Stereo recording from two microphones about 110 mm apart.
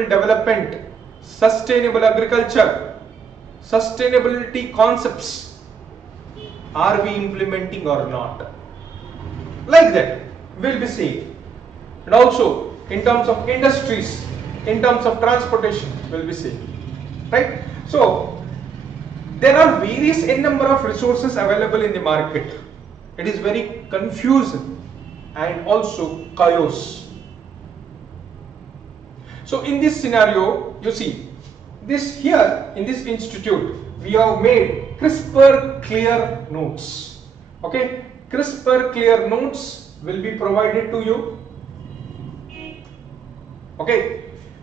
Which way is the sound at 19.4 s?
10° left (ahead or behind).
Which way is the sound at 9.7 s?
5° right (ahead or behind).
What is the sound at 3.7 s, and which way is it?
A man's voice, centre (ahead or behind).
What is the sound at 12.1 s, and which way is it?
A man's voice, 5° left (ahead or behind).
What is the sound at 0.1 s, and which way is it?
A man's voice, centre (ahead or behind).